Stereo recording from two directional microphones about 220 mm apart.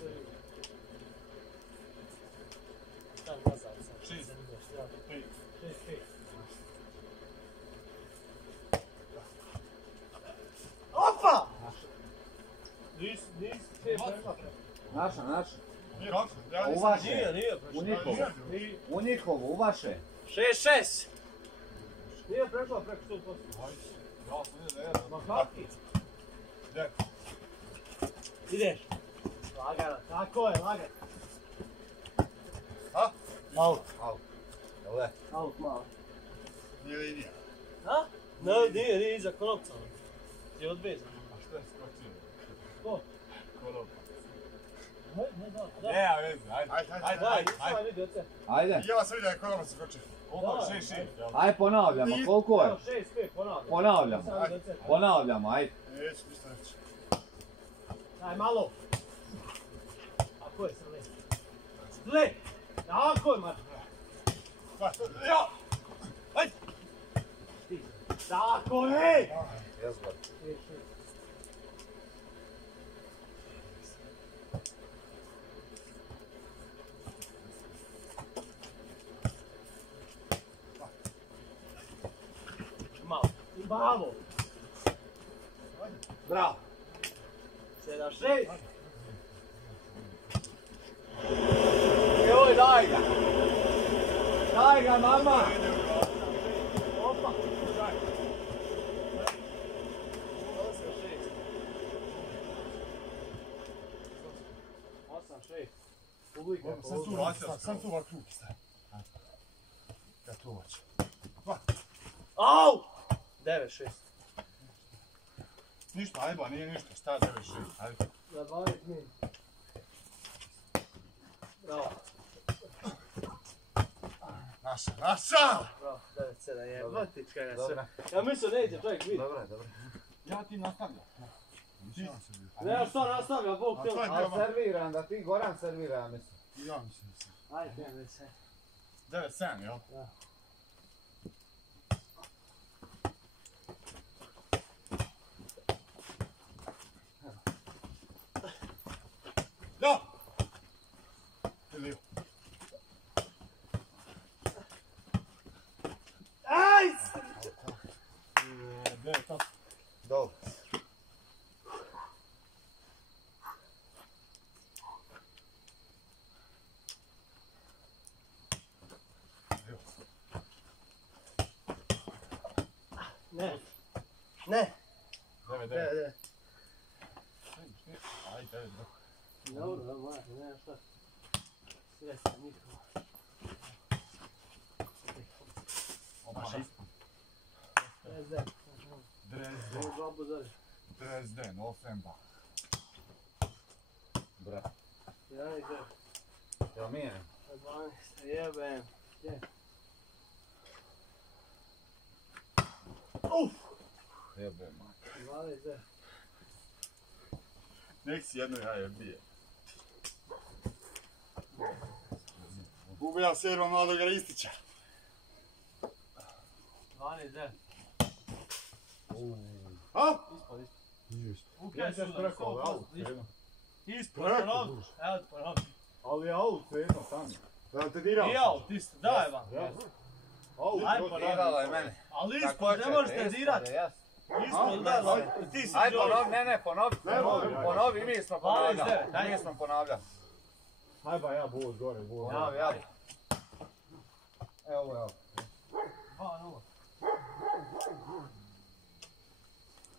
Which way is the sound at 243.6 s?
35° right (ahead or behind).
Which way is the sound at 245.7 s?
30° right (ahead or behind).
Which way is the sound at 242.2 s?
Centre (ahead or behind).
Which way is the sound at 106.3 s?
25° right (ahead or behind).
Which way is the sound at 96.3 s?
30° left (ahead or behind).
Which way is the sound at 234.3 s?
35° right (ahead or behind).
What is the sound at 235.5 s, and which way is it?
A man's voice, centre (ahead or behind).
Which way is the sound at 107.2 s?
5° right (ahead or behind).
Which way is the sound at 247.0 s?
35° right (ahead or behind).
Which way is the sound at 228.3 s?
Centre (ahead or behind).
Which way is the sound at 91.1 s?
30° left (ahead or behind).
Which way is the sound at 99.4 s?
30° left (ahead or behind).